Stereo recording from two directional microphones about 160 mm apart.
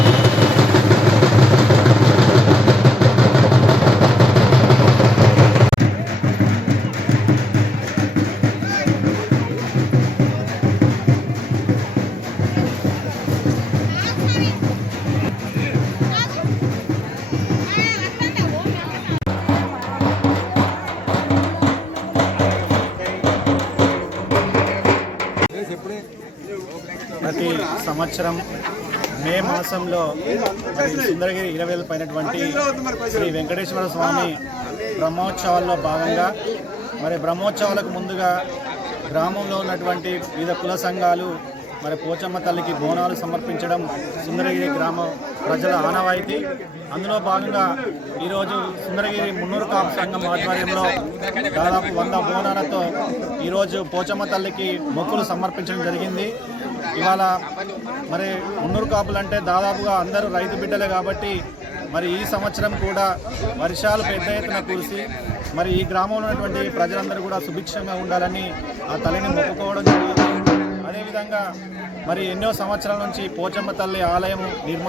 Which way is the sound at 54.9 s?
30° right (ahead or behind).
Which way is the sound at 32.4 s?
35° right (ahead or behind).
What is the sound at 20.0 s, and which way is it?
Music, 35° left (ahead or behind).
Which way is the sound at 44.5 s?
5° right (ahead or behind).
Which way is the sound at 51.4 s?
30° right (ahead or behind).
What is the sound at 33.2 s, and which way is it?
Speech, 5° left (ahead or behind).